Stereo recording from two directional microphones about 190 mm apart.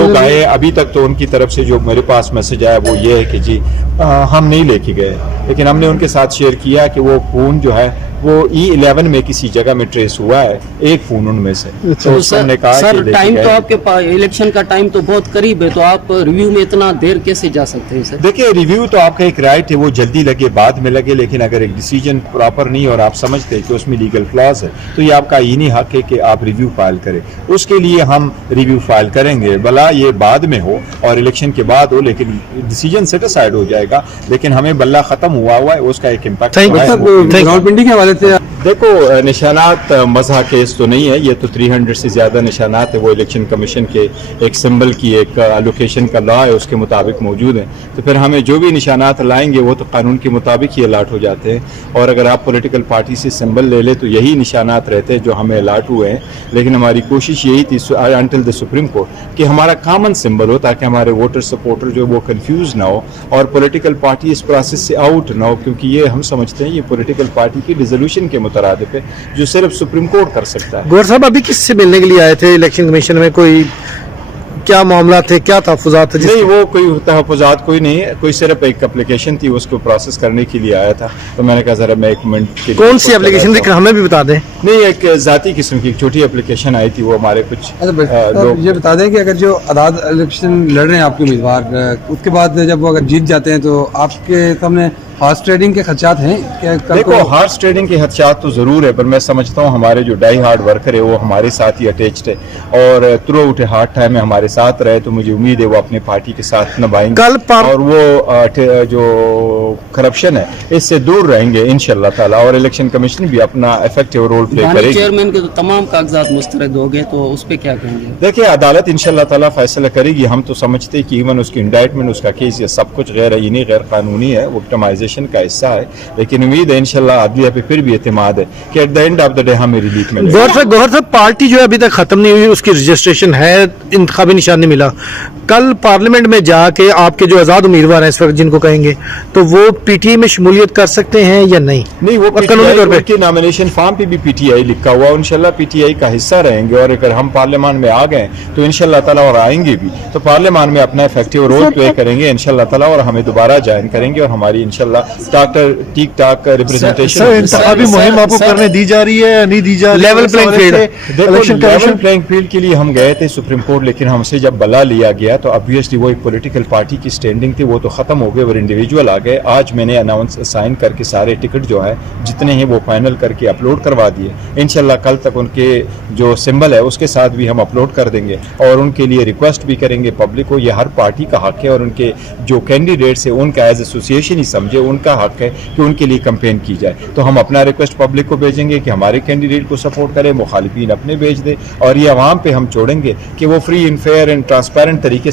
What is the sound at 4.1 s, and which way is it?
A man's voice, 30° right (ahead or behind).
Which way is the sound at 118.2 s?
35° right (ahead or behind).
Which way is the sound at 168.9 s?
40° right (ahead or behind).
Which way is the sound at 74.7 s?
15° right (ahead or behind).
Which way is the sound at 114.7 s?
70° right (ahead or behind).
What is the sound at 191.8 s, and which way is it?
Speech, 30° right (ahead or behind).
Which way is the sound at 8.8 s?
30° right (ahead or behind).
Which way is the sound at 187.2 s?
30° right (ahead or behind).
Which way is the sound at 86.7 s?
35° right (ahead or behind).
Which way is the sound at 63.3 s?
30° right (ahead or behind).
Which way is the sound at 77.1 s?
30° right (ahead or behind).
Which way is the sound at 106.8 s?
35° right (ahead or behind).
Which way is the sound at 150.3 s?
30° right (ahead or behind).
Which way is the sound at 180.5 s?
35° right (ahead or behind).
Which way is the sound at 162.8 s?
40° right (ahead or behind).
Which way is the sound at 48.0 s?
35° right (ahead or behind).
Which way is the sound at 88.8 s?
20° left (ahead or behind).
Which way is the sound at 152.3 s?
35° right (ahead or behind).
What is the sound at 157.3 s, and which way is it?
Speech, 5° left (ahead or behind).